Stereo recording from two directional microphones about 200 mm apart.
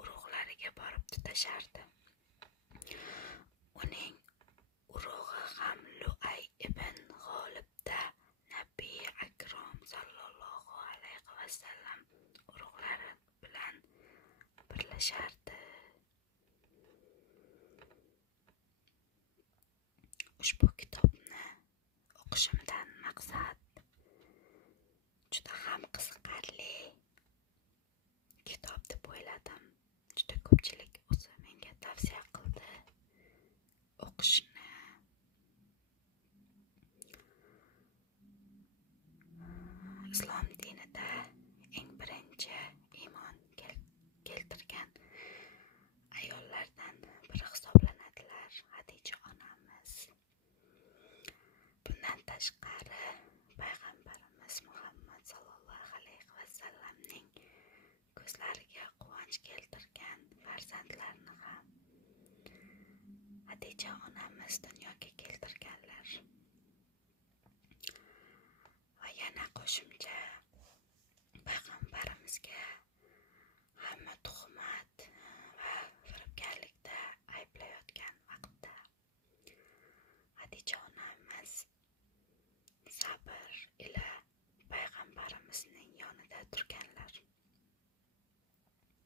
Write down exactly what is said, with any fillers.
urug'lariga borib tutashardi. Uning urug'i ham Lu'ay ibn G'olibda Nabiy akram sallallohu alayhi vasallam urug'lari bilan birlashardi. Ushbu kitobni o'qishimdan maqsad juda ham qiziqarli kitob deb o'yladim. Juda ko'pchilik o'zi menga tavsiya qildi o'qishni. Islom dinida eng birinchi iymon keltirgan ayollardan biri hisoblanadilar Xadija onamiz. Bundan tashqari payg'ambarimiz Muhammad sallallohu alayhi vasallamning ko'zlariga quvonch keltirgan farzandlarni ham Xadija onamiz dunyoga keltirganlar. Va yana qo'shimcha payg'ambarimizga hamma tuhmat va firibgarlikda ayblayotgan vaqtda Xadija onamiz sabr ila payg'ambarimizning yonida turganlar.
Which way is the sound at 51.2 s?
50° left (ahead or behind).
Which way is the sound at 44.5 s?
45° left (ahead or behind).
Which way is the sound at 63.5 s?
45° left (ahead or behind).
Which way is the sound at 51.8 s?
50° left (ahead or behind).